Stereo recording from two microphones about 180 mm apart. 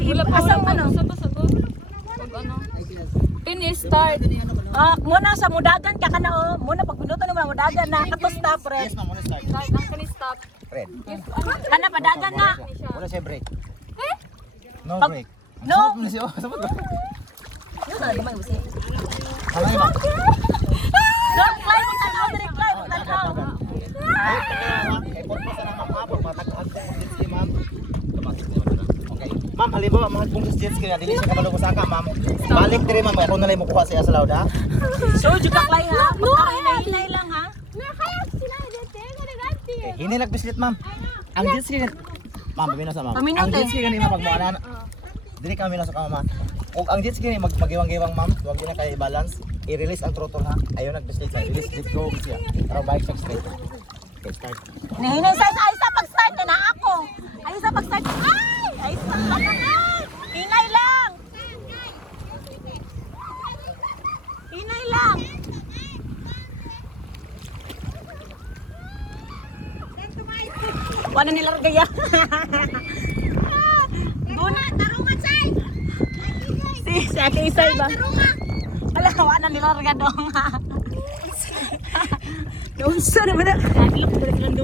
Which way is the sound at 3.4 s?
25° right (ahead or behind).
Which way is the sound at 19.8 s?
10° right (ahead or behind).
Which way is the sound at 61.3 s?
50° left (ahead or behind).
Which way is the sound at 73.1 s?
50° left (ahead or behind).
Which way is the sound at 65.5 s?
40° left (ahead or behind).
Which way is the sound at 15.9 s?
25° right (ahead or behind).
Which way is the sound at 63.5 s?
50° left (ahead or behind).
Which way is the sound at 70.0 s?
55° left (ahead or behind).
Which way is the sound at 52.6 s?
20° right (ahead or behind).